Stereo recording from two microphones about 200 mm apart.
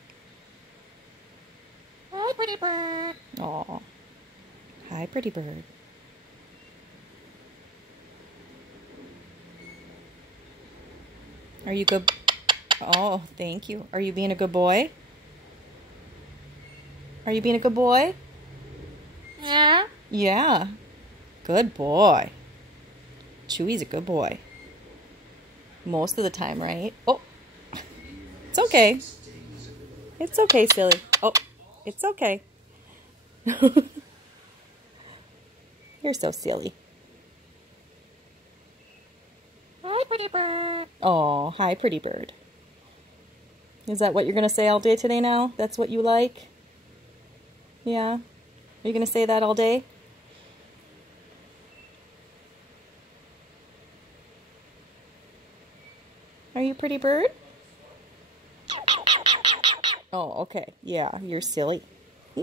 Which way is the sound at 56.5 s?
30° right (ahead or behind).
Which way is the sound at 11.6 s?
20° right (ahead or behind).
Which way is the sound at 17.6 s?
20° right (ahead or behind).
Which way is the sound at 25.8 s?
20° right (ahead or behind).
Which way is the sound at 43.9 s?
30° right (ahead or behind).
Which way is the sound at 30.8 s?
15° right (ahead or behind).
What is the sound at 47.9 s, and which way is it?
A woman's voice, 30° right (ahead or behind).